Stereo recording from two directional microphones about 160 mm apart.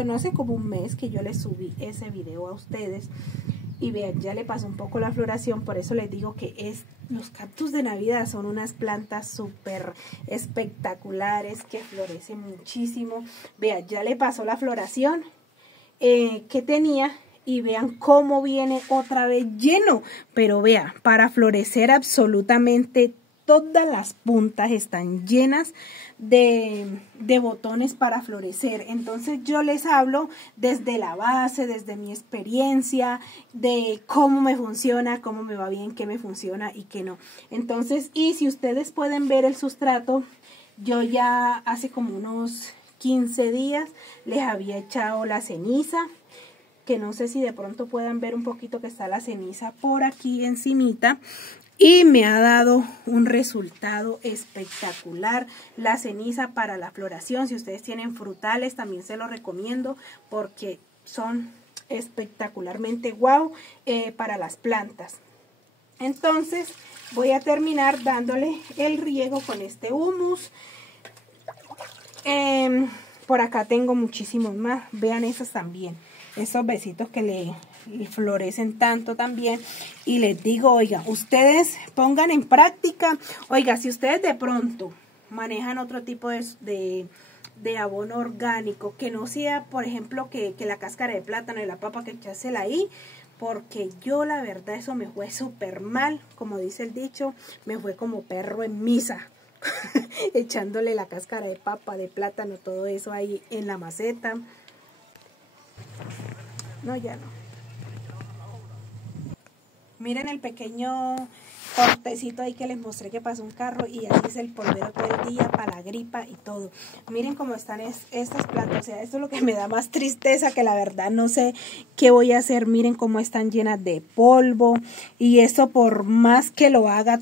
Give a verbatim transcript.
No hace como un mes que yo les subí ese video a ustedes y vean, ya le pasó un poco la floración. Por eso les digo que es, los cactus de Navidad son unas plantas súper espectaculares que florecen muchísimo. Vean, ya le pasó la floración eh, que tenía y vean cómo viene otra vez lleno. Pero vean, para florecer absolutamente todas las puntas están llenas de, de botones para florecer. Entonces yo les hablo desde la base, desde mi experiencia, de cómo me funciona, cómo me va bien, qué me funciona y qué no. Entonces, y si ustedes pueden ver el sustrato, yo ya hace como unos quince días les había echado la ceniza, que no sé si de pronto puedan ver un poquito que está la ceniza por aquí encimita. Y me ha dado un resultado espectacular la ceniza para la floración. Si ustedes tienen frutales, también se los recomiendo porque son espectacularmente guau eh, para las plantas. Entonces voy a terminar dándole el riego con este humus. Eh, por acá tengo muchísimos más. Vean esos también. Esos besitos que le... y florecen tanto también. Y les digo, oiga, ustedes pongan en práctica, oiga, si ustedes de pronto manejan otro tipo de, de, de abono orgánico, que no sea, por ejemplo, que, que la cáscara de plátano y la papa, que echásela ahí, porque yo la verdad eso me fue súper mal, como dice el dicho, me fue como perro en misa. Echándole la cáscara de papa, de plátano, todo eso ahí en la maceta. No, ya no. Miren el pequeño cortecito ahí que les mostré que pasó un carro y así es el polvero todo el día para la gripa y todo. Miren cómo están es, estas plantas, o sea, esto es lo que me da más tristeza, que la verdad no sé qué voy a hacer. Miren cómo están llenas de polvo y eso por más que lo haga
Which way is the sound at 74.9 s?
20° left (ahead or behind).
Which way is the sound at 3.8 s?
20° left (ahead or behind).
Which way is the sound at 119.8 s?
45° left (ahead or behind).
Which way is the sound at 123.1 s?
40° left (ahead or behind).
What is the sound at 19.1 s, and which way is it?
Speech, 40° left (ahead or behind).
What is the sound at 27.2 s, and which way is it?
Speech, 40° left (ahead or behind).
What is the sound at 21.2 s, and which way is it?
Speech, 90° left.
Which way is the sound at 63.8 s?
15° left (ahead or behind).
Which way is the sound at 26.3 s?
50° left (ahead or behind).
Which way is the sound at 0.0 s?
30° left (ahead or behind).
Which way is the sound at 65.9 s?
15° left (ahead or behind).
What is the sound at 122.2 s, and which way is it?
A woman's voice, 30° left (ahead or behind).